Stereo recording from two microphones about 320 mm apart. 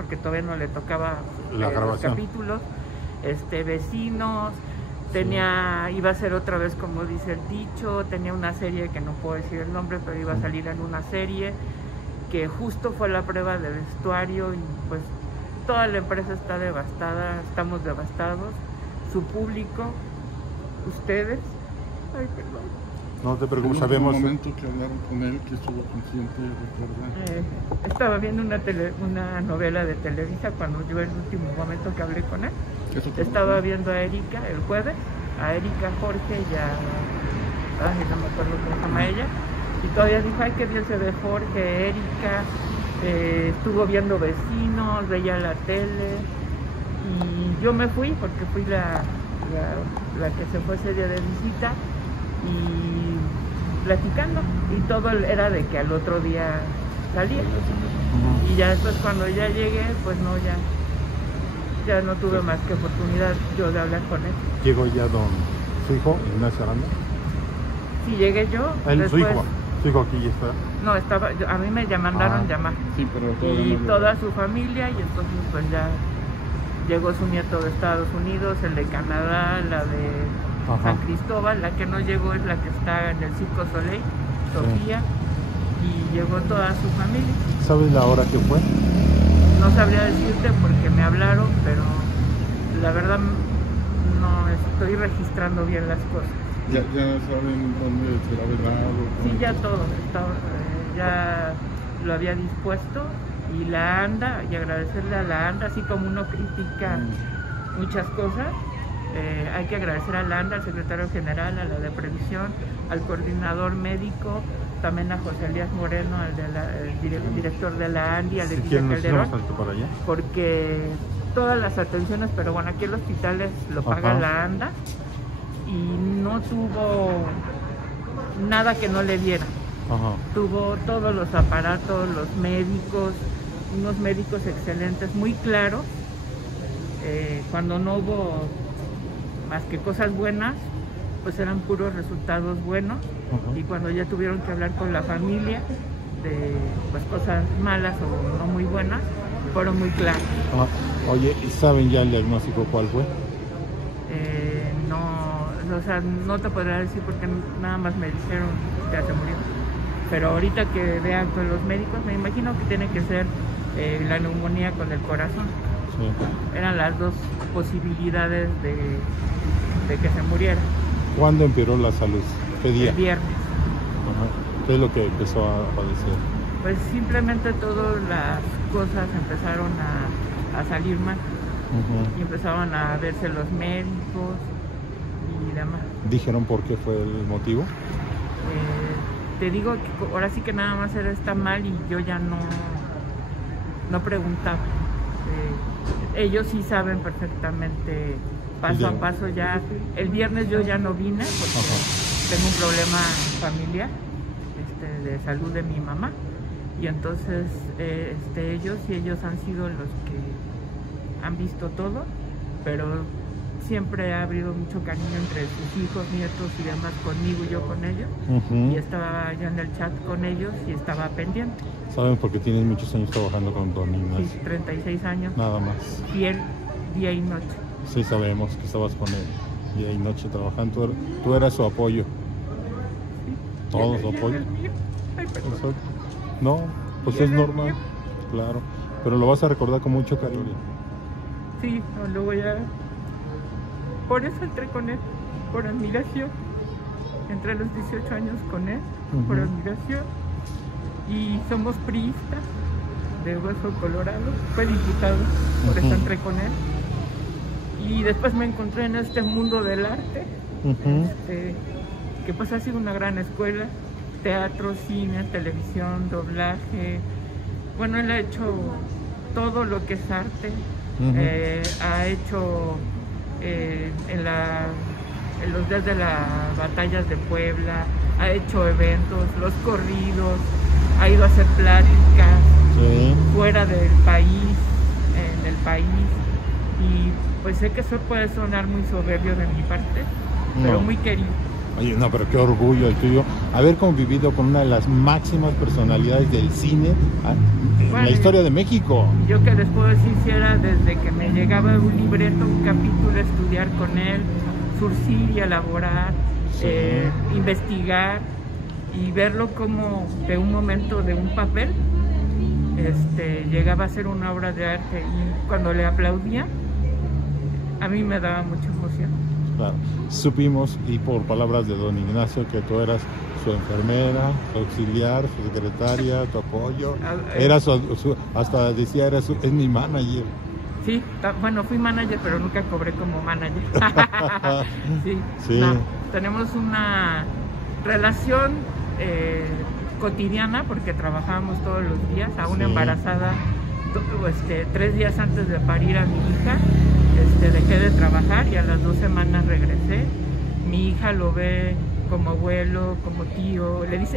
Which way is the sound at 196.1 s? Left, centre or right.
Centre.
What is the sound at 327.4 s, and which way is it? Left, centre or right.
Speech, centre.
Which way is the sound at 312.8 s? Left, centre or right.
Centre.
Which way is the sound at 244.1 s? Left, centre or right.
Centre.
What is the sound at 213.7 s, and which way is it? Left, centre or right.
Speech, centre.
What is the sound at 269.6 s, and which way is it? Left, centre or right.
Speech, centre.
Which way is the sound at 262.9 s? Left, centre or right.
Centre.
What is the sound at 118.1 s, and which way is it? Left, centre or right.
Speech, centre.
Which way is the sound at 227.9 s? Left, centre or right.
Centre.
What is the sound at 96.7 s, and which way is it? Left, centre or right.
Speech, left.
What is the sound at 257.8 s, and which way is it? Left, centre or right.
Speech, centre.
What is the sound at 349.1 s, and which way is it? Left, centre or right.
A man's voice, centre.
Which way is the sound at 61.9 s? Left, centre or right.
Centre.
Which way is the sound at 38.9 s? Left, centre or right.
Centre.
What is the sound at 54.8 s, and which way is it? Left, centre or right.
Speech, centre.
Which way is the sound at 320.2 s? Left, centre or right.
Centre.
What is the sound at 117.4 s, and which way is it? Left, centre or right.
Speech, centre.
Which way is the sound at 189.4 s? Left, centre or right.
Centre.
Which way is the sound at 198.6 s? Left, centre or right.
Centre.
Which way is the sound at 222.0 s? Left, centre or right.
Centre.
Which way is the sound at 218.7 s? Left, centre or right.
Centre.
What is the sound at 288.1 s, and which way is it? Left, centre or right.
Speech, centre.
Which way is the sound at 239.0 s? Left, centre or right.
Centre.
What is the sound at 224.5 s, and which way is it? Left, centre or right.
Speech, centre.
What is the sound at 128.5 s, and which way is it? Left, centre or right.
Speech, centre.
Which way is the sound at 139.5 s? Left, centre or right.
Centre.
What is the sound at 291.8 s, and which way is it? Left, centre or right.
Speech, centre.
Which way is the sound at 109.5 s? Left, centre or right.
Centre.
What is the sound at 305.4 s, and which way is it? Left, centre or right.
Speech, centre.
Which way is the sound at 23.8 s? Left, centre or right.
Centre.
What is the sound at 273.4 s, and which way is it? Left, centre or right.
Speech, centre.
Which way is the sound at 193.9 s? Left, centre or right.
Centre.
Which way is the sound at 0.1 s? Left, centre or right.
Centre.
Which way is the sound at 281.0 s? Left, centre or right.
Centre.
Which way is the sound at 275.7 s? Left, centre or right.
Centre.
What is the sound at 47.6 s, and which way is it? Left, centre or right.
Speech, centre.